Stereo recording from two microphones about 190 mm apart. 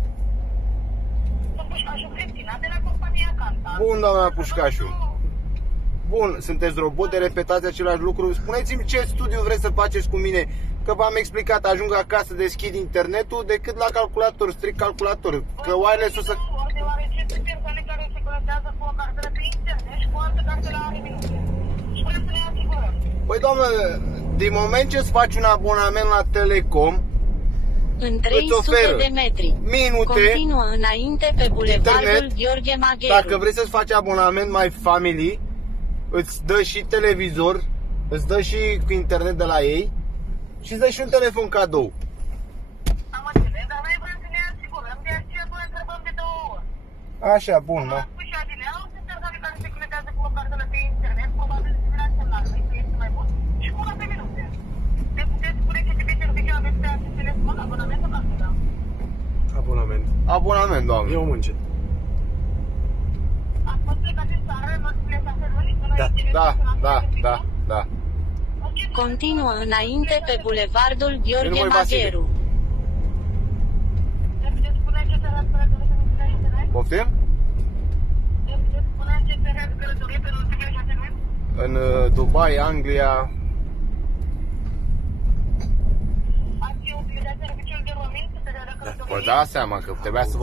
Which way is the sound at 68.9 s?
55° left (ahead or behind).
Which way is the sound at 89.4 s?
Centre (ahead or behind).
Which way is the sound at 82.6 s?
65° right (ahead or behind).